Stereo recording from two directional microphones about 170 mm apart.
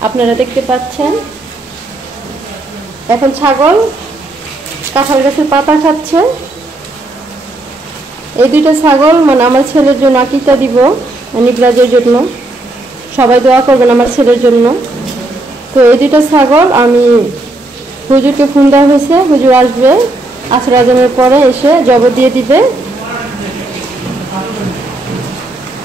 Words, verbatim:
আপনারা দেখতে পাচ্ছেন এখন ছাগল কাঁঠাল গাছের পাতা খাচ্ছে। এই দুইটা ছাগল মানে আমার ছেলের জন্য আকিকা দিব, নিবরাজের জন্য। সবাই দোয়া করবেন আমার ছেলের জন্য। তো এই দুইটা ছাগল আমি হুজুরকে ফোন দেওয়া হয়েছে, হুজুর আসবে আসর আজানের পরে এসে জব দিয়ে দিবে।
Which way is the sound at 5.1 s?
20° right (ahead or behind).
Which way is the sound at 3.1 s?
15° right (ahead or behind).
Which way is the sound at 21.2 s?
10° right (ahead or behind).